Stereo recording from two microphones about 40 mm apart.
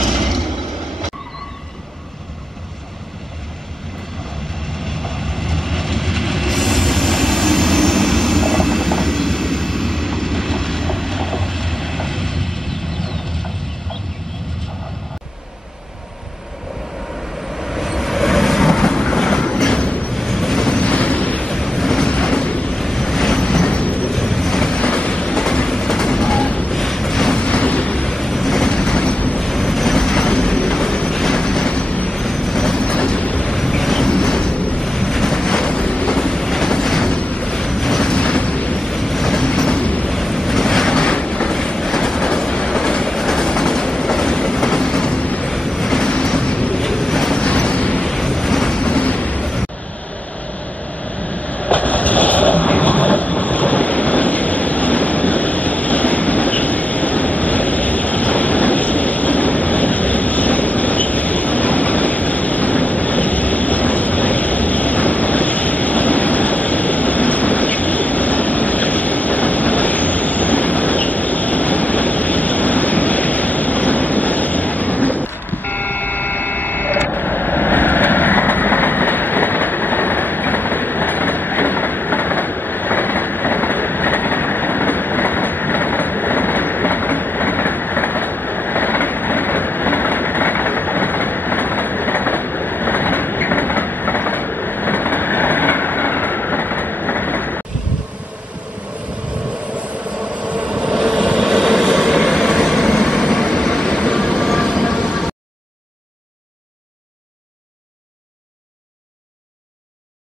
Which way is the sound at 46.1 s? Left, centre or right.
Left.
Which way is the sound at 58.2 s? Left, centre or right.
Left.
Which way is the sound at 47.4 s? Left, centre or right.
Left.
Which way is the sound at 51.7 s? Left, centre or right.
Left.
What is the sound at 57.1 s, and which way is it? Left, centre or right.
Vehicle, left.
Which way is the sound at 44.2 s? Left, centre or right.
Left.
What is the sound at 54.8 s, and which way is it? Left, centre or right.
Vehicle, left.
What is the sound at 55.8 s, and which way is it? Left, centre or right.
Train, left.